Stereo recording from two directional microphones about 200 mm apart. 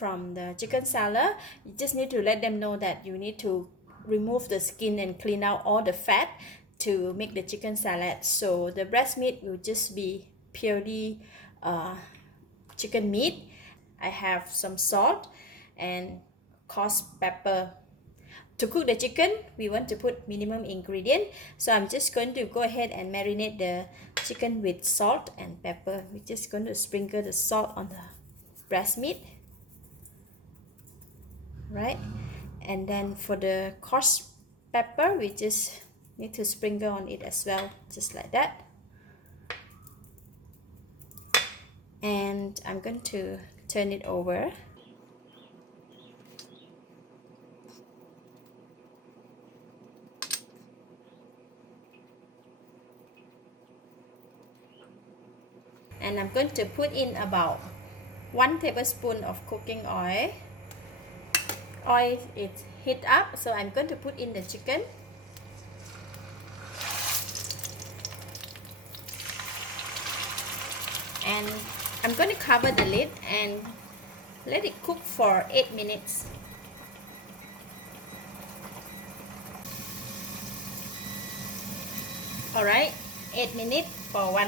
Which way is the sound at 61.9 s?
45° left (ahead or behind).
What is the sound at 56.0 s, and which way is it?
A woman's voice, 50° left (ahead or behind).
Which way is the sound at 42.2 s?
40° left (ahead or behind).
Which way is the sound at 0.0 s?
40° left (ahead or behind).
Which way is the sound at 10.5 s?
40° left (ahead or behind).